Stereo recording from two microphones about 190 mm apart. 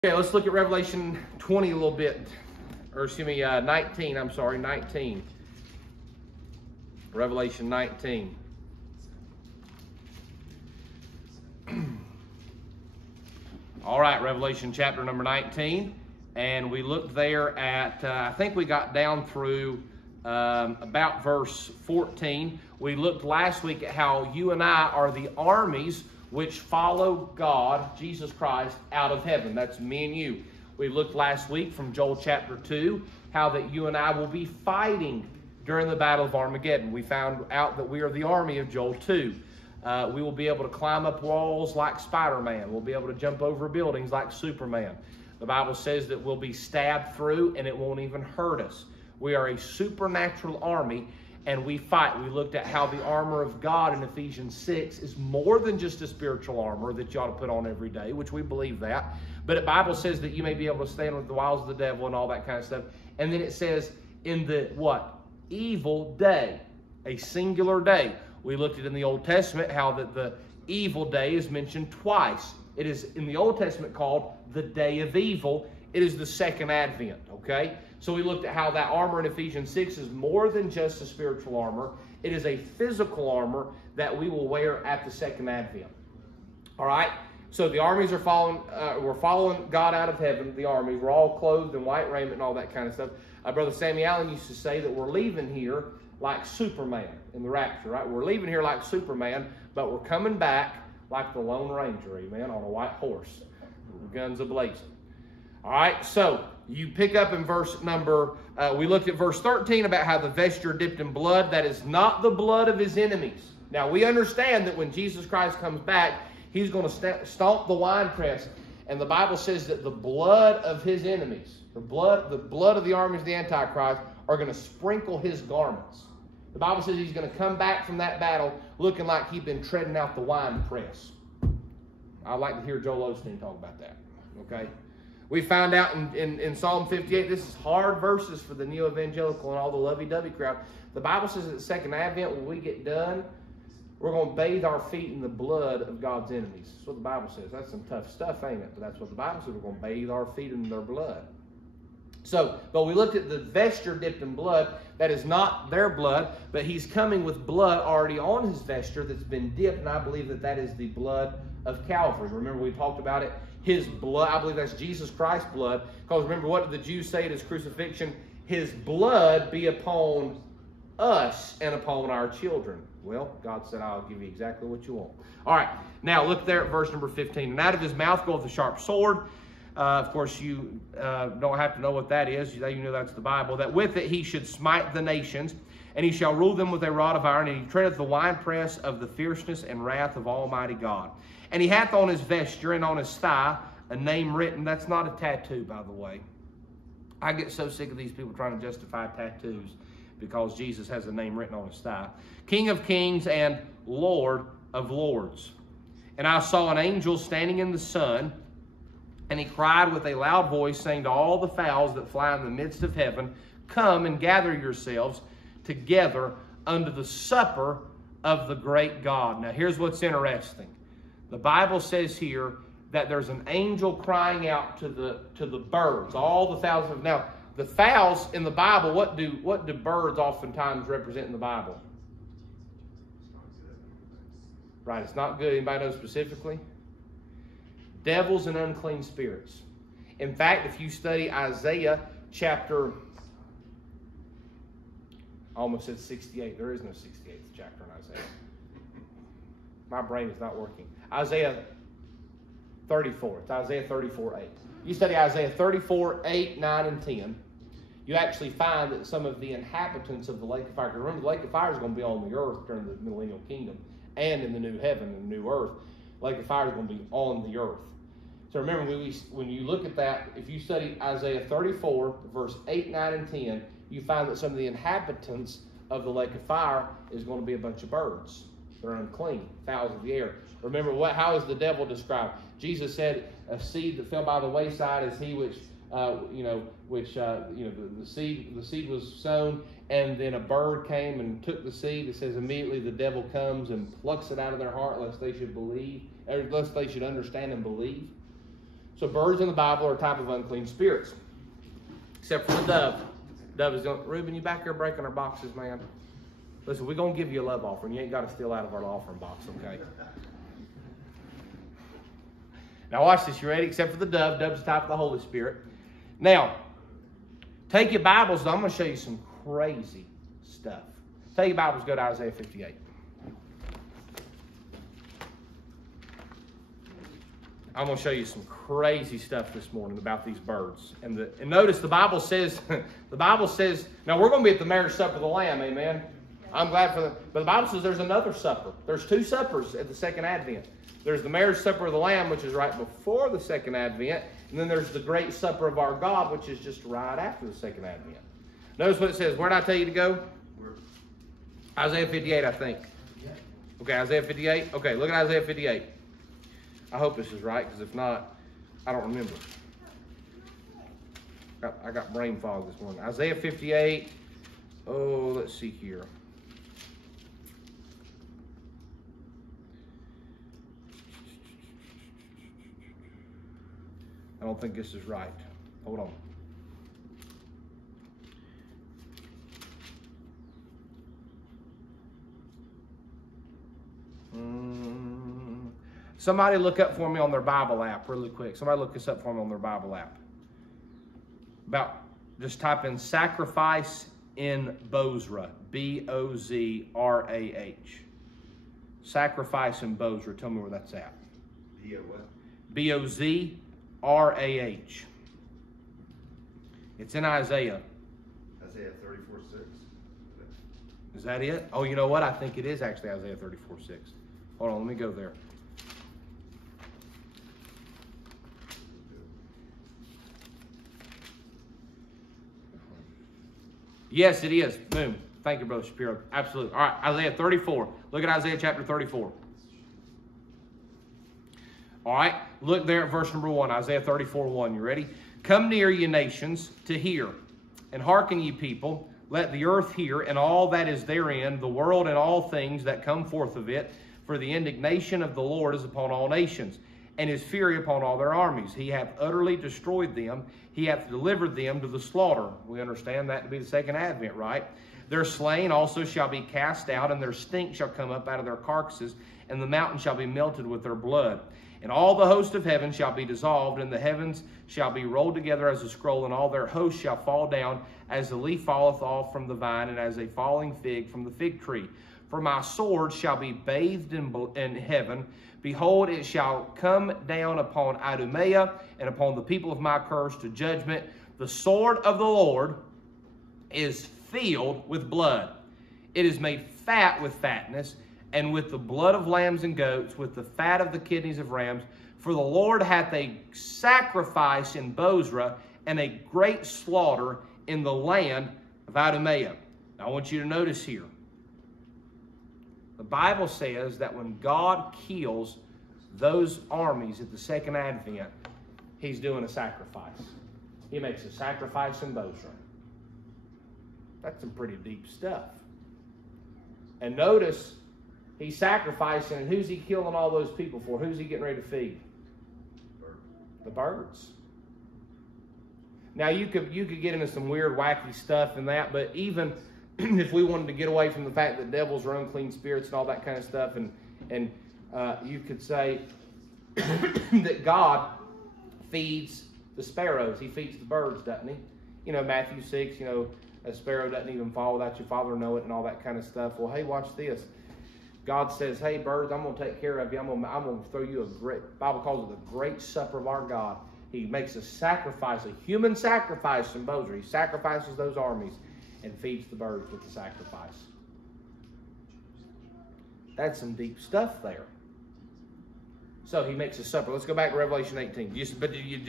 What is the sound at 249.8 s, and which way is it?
Speech, 5° right (ahead or behind).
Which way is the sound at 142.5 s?
10° right (ahead or behind).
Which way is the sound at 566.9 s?
10° right (ahead or behind).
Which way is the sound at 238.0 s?
Centre (ahead or behind).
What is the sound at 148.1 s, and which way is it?
A man's voice, 10° right (ahead or behind).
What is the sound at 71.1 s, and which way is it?
A man's voice, centre (ahead or behind).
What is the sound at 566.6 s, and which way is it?
Speech, 5° left (ahead or behind).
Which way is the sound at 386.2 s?
Centre (ahead or behind).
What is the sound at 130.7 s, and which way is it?
A man's voice, 15° right (ahead or behind).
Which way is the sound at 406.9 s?
Centre (ahead or behind).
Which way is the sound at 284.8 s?
Centre (ahead or behind).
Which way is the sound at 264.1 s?
Centre (ahead or behind).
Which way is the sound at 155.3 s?
15° right (ahead or behind).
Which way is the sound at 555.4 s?
10° right (ahead or behind).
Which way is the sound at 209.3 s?
Centre (ahead or behind).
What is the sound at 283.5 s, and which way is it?
A man's voice, 30° right (ahead or behind).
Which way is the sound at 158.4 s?
Centre (ahead or behind).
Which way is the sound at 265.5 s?
30° right (ahead or behind).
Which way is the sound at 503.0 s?
Centre (ahead or behind).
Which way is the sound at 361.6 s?
Centre (ahead or behind).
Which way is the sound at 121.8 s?
20° right (ahead or behind).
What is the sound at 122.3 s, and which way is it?
Speech, centre (ahead or behind).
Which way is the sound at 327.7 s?
Centre (ahead or behind).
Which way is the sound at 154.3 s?
Centre (ahead or behind).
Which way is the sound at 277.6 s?
15° right (ahead or behind).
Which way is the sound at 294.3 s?
35° right (ahead or behind).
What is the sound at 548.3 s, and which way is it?
Speech, 5° right (ahead or behind).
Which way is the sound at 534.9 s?
10° right (ahead or behind).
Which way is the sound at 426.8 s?
Centre (ahead or behind).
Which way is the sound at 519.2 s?
10° right (ahead or behind).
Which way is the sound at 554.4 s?
5° left (ahead or behind).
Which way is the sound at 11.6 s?
Centre (ahead or behind).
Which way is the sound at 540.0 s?
10° right (ahead or behind).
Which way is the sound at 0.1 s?
10° right (ahead or behind).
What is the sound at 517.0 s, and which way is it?
Speech, 10° right (ahead or behind).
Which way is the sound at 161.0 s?
15° right (ahead or behind).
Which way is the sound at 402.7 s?
Centre (ahead or behind).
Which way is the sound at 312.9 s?
Centre (ahead or behind).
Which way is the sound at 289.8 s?
Centre (ahead or behind).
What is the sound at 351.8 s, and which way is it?
A man's voice, centre (ahead or behind).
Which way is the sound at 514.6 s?
5° right (ahead or behind).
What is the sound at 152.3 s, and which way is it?
A man's voice, 10° right (ahead or behind).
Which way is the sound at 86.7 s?
10° right (ahead or behind).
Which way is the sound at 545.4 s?
10° right (ahead or behind).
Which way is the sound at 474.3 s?
Centre (ahead or behind).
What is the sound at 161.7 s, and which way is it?
A man's voice, centre (ahead or behind).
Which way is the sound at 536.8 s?
10° right (ahead or behind).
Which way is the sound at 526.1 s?
10° right (ahead or behind).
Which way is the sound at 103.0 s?
10° right (ahead or behind).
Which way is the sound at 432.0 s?
Centre (ahead or behind).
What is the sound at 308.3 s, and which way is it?
Speech, 10° right (ahead or behind).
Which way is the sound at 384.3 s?
5° right (ahead or behind).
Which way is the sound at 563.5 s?
10° right (ahead or behind).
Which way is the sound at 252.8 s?
5° right (ahead or behind).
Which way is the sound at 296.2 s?
30° right (ahead or behind).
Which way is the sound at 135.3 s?
10° right (ahead or behind).